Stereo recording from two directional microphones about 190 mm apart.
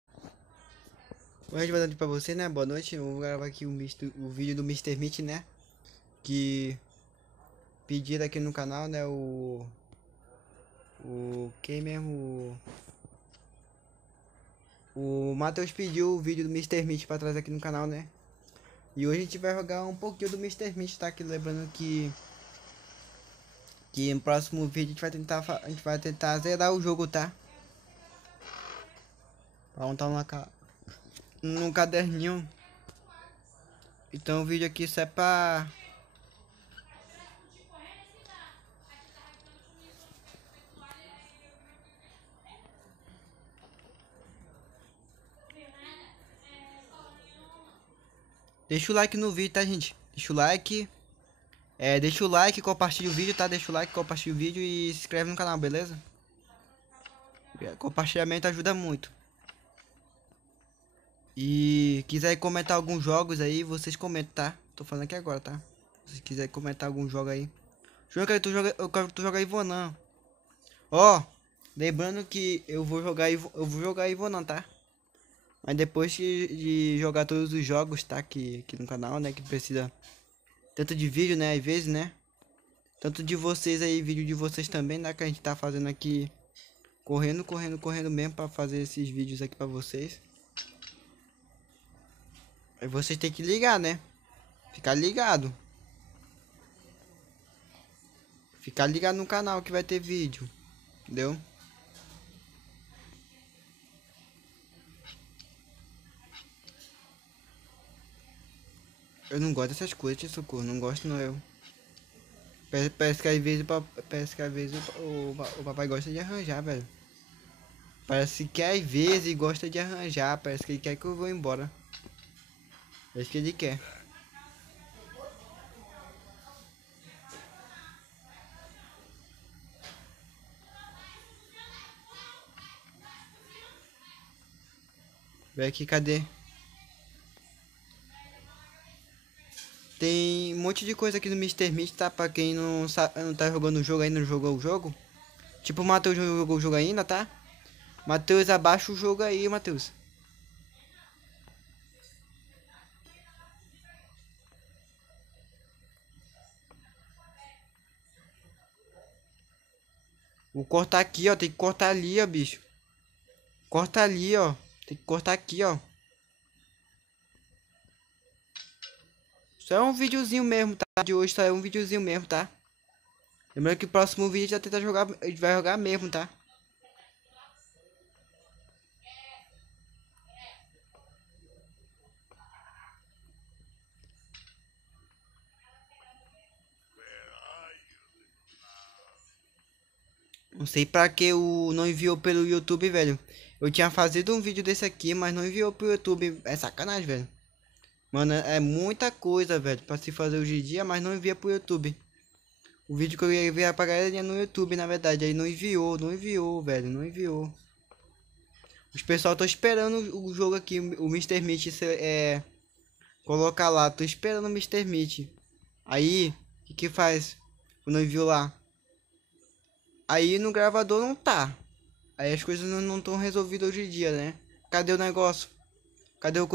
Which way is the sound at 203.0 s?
10° right (ahead or behind).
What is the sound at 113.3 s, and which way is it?
Speech, 10° right (ahead or behind).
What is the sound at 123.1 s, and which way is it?
Speech, 10° right (ahead or behind).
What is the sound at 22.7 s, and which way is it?
Vehicle, 25° left (ahead or behind).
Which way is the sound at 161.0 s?
5° right (ahead or behind).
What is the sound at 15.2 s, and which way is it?
Speech, 10° left (ahead or behind).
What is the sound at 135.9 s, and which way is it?
Speech, 10° right (ahead or behind).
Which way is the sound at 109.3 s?
10° right (ahead or behind).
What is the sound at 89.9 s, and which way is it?
Speech, 5° right (ahead or behind).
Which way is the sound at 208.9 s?
15° right (ahead or behind).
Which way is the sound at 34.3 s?
15° right (ahead or behind).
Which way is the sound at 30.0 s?
15° right (ahead or behind).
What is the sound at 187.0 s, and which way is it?
Grunt, 30° left (ahead or behind).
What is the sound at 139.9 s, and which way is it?
Speech, 10° right (ahead or behind).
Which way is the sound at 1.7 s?
35° right (ahead or behind).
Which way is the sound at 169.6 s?
20° right (ahead or behind).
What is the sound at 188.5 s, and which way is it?
Music, 25° left (ahead or behind).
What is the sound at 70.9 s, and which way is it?
Speech, 15° right (ahead or behind).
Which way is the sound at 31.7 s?
15° right (ahead or behind).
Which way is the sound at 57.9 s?
10° right (ahead or behind).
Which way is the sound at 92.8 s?
10° right (ahead or behind).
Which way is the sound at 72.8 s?
5° right (ahead or behind).